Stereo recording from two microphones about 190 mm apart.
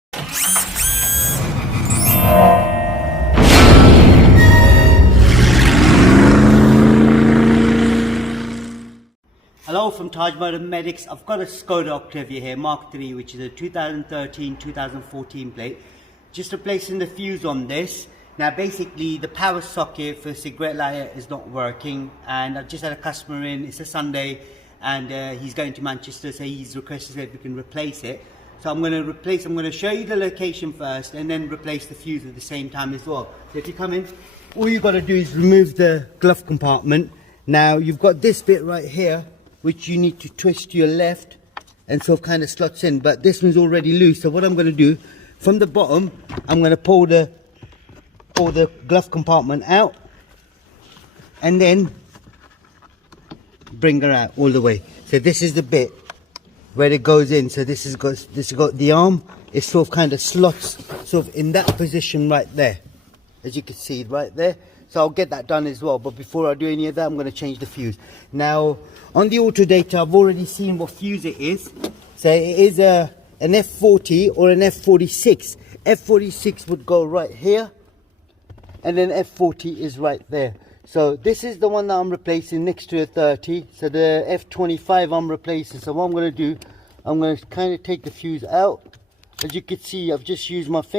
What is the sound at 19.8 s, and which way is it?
A man's voice, centre (ahead or behind).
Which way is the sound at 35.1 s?
60° left (ahead or behind).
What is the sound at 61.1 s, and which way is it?
A man's voice, 45° left (ahead or behind).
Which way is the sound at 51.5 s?
45° left (ahead or behind).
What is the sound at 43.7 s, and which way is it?
A man's voice, 55° left (ahead or behind).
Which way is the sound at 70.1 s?
20° left (ahead or behind).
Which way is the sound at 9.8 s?
30° right (ahead or behind).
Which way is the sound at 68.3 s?
20° left (ahead or behind).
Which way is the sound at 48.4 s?
40° left (ahead or behind).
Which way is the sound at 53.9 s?
40° left (ahead or behind).